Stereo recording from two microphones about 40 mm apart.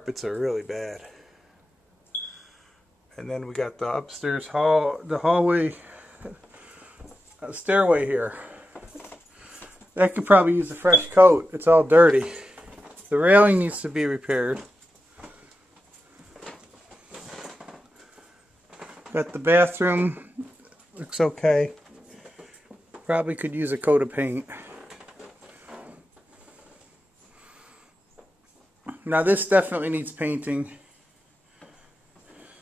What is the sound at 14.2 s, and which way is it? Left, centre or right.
Speech, right.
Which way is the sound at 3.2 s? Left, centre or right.
Centre.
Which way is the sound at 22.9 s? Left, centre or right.
Right.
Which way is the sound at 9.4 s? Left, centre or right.
Right.